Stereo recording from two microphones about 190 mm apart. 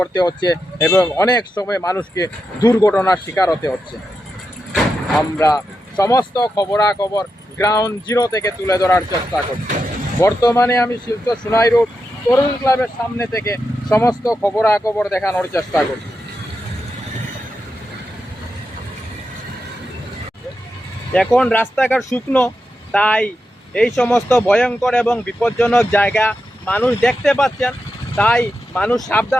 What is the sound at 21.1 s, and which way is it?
Speech, 5° left (ahead or behind).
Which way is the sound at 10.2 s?
15° left (ahead or behind).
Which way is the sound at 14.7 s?
10° left (ahead or behind).